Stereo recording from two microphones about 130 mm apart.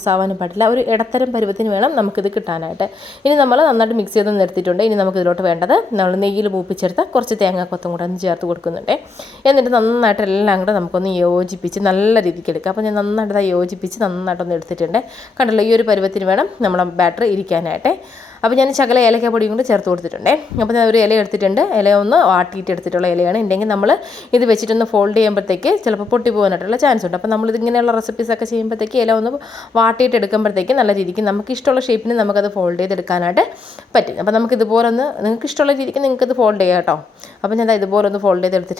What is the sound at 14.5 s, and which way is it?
A woman's voice, 25° right (ahead or behind).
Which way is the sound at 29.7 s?
Centre (ahead or behind).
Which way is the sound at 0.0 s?
60° right (ahead or behind).